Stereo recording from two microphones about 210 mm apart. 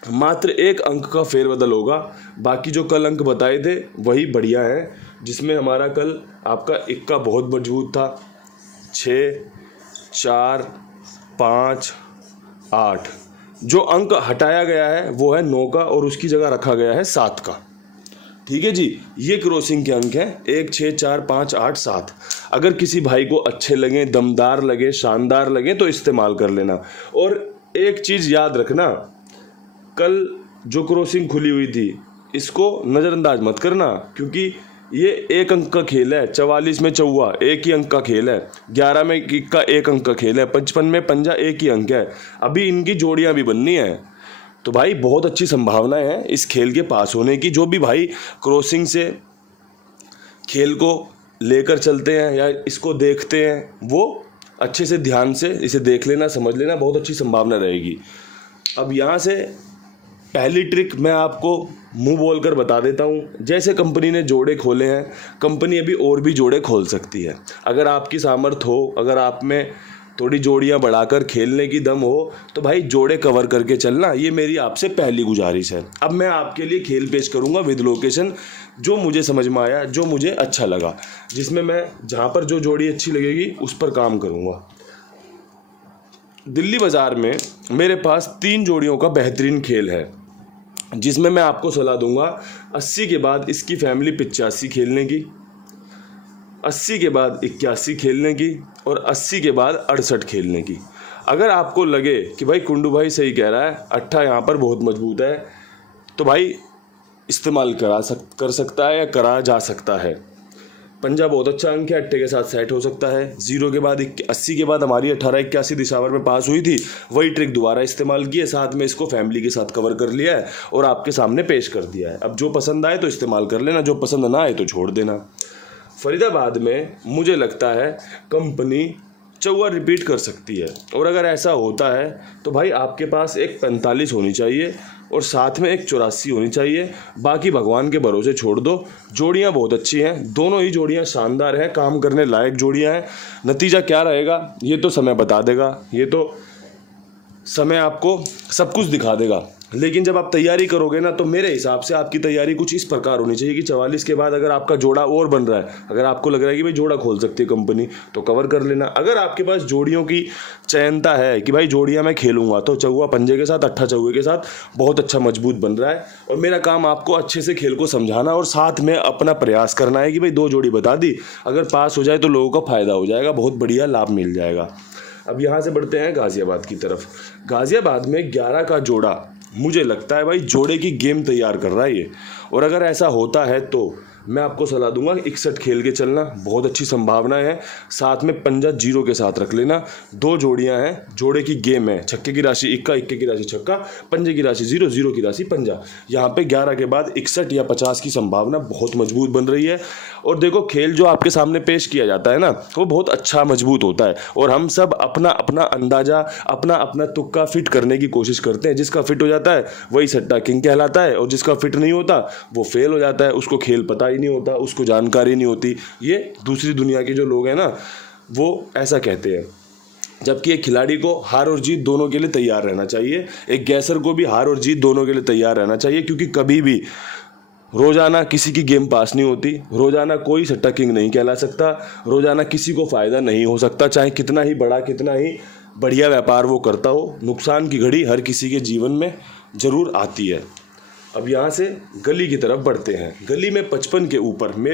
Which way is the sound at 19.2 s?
45° left (ahead or behind).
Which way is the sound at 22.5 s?
60° left (ahead or behind).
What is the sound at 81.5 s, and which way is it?
A man's voice, 55° left (ahead or behind).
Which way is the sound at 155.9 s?
55° left (ahead or behind).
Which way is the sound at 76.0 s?
50° left (ahead or behind).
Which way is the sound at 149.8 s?
50° left (ahead or behind).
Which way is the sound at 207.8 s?
55° left (ahead or behind).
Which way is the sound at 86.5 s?
45° left (ahead or behind).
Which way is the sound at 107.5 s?
25° left (ahead or behind).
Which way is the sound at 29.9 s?
50° left (ahead or behind).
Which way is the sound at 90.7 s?
30° left (ahead or behind).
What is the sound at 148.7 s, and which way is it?
Speech, 30° left (ahead or behind).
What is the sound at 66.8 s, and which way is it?
A man's voice, 55° left (ahead or behind).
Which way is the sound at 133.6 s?
50° left (ahead or behind).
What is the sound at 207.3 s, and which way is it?
Speech, 35° left (ahead or behind).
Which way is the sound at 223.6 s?
25° left (ahead or behind).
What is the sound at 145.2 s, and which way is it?
Speech, 50° left (ahead or behind).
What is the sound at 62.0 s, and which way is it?
Speech, 55° left (ahead or behind).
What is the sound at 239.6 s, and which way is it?
A man's voice, 35° left (ahead or behind).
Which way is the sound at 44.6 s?
55° left (ahead or behind).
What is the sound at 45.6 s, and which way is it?
Speech, 35° left (ahead or behind).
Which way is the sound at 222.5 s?
55° left (ahead or behind).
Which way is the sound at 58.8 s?
50° left (ahead or behind).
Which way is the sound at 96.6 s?
50° left (ahead or behind).